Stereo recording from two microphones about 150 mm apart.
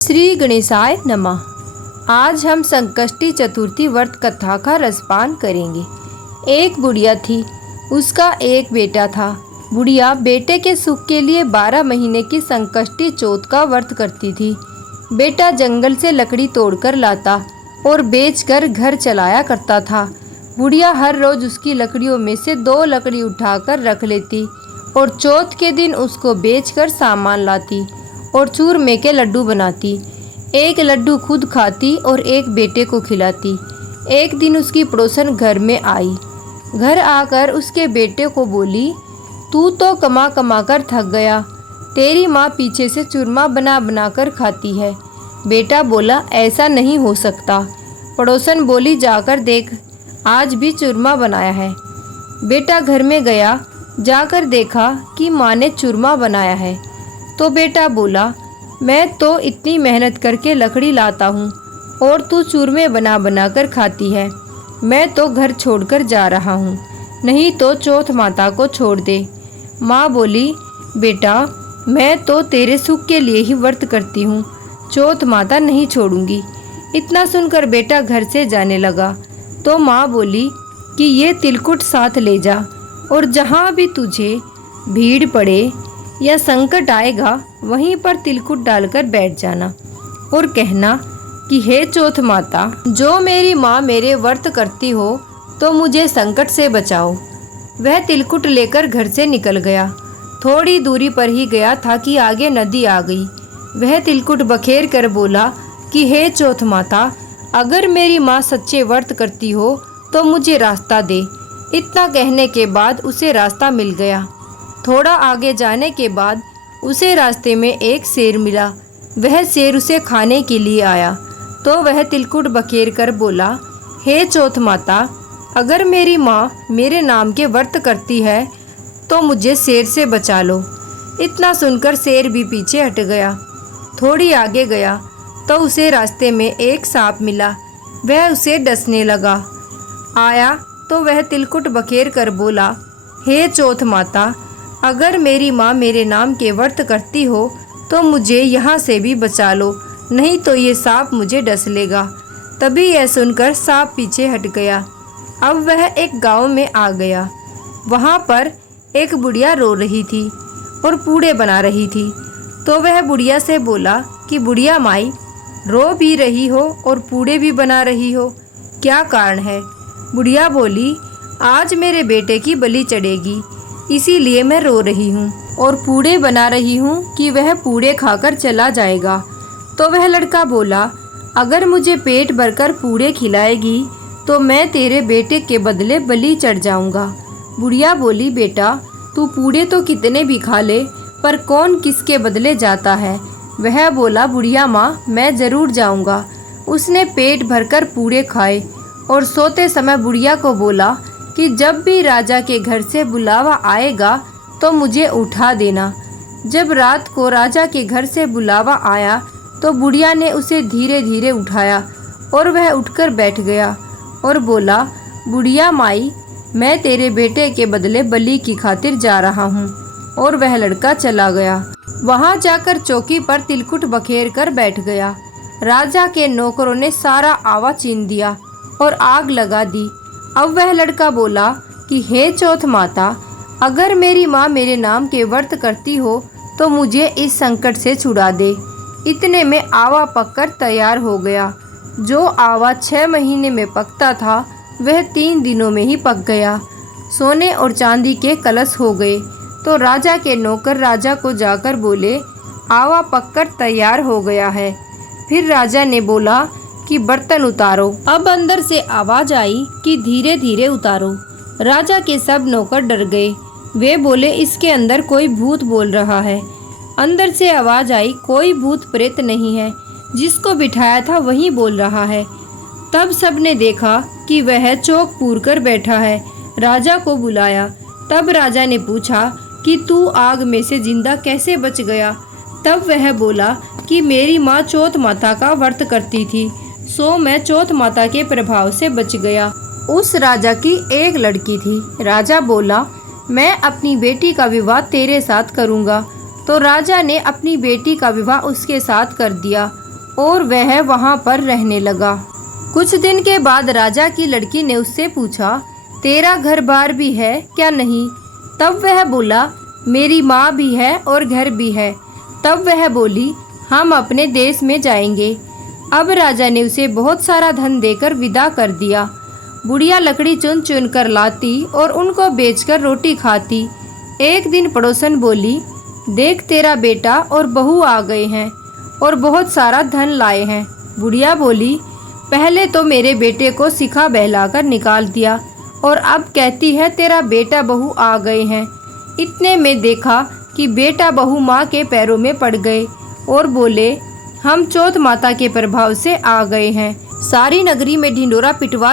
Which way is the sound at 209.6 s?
25° left (ahead or behind).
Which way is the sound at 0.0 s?
35° left (ahead or behind).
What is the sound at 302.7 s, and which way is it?
A woman's voice, 20° left (ahead or behind).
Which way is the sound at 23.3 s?
30° left (ahead or behind).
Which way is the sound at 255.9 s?
20° left (ahead or behind).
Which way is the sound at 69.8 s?
40° left (ahead or behind).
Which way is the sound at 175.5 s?
25° left (ahead or behind).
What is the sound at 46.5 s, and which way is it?
A woman's voice, 35° left (ahead or behind).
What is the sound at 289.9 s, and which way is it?
A woman's voice, 20° left (ahead or behind).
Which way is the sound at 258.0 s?
35° left (ahead or behind).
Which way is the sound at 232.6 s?
25° left (ahead or behind).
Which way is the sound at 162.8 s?
55° left (ahead or behind).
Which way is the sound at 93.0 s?
40° left (ahead or behind).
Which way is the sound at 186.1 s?
25° left (ahead or behind).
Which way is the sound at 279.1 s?
45° left (ahead or behind).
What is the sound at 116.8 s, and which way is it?
A woman's voice, 55° left (ahead or behind).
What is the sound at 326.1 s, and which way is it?
A woman's voice, 25° left (ahead or behind).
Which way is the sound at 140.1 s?
60° left (ahead or behind).